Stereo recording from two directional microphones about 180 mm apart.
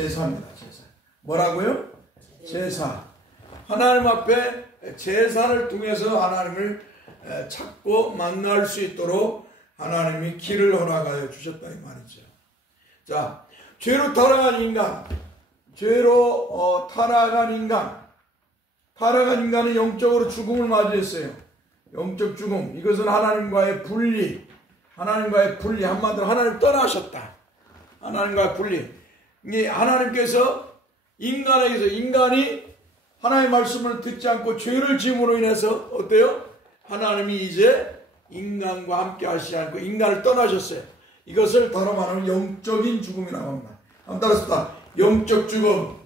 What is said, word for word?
제사입니다. 제사. 뭐라고요? 제사. 하나님 앞에 제사를 통해서 하나님을 찾고 만날 수 있도록 하나님이 길을 허락하여 주셨다 이 말이죠. 자, 죄로 타락한 인간, 죄로 어, 타락한 인간, 타락한 인간은 영적으로 죽음을 맞이했어요. 영적 죽음. 이것은 하나님과의 분리, 하나님과의 분리. 한마디로 하나님 떠나셨다. 하나님과의 분리. 하나님께서 인간에게서 인간이 하나님의 말씀을 듣지 않고 죄를 지음으로 인해서 어때요? 하나님이 이제 인간과 함께 하시지 않고 인간을 떠나셨어요. 이것을 다로 말하면 영적인 죽음이라고 합니다. 한번 따라서 영적 죽음.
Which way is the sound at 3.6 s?
35° left (ahead or behind).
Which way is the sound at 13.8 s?
40° left (ahead or behind).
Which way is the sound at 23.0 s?
15° left (ahead or behind).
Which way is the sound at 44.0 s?
15° left (ahead or behind).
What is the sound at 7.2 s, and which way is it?
Speech, 50° left (ahead or behind).